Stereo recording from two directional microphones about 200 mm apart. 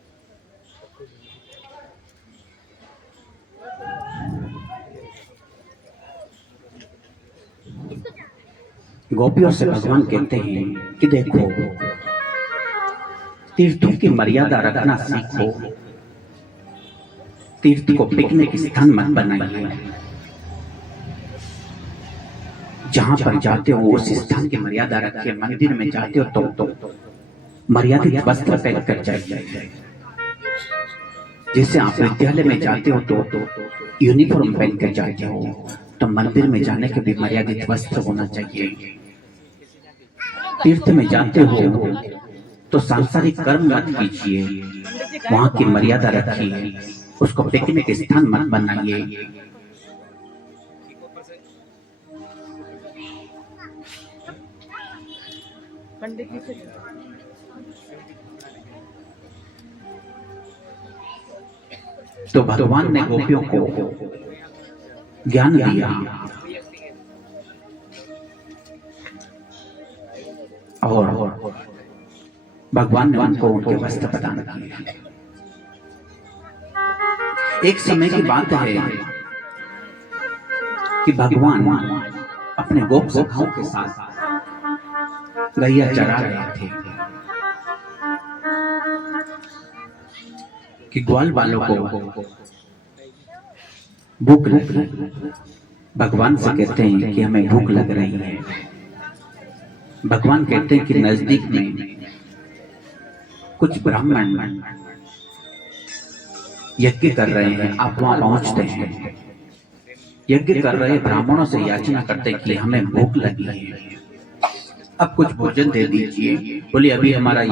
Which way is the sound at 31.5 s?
5° left (ahead or behind).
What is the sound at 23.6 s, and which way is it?
Speech, 5° left (ahead or behind).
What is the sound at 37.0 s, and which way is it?
A man's voice, 20° left (ahead or behind).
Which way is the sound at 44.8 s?
10° right (ahead or behind).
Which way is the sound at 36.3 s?
5° left (ahead or behind).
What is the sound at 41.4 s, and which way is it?
A man's voice, 20° left (ahead or behind).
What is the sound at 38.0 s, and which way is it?
Speech, 5° left (ahead or behind).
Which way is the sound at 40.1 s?
15° left (ahead or behind).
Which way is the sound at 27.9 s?
5° left (ahead or behind).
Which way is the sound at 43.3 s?
20° left (ahead or behind).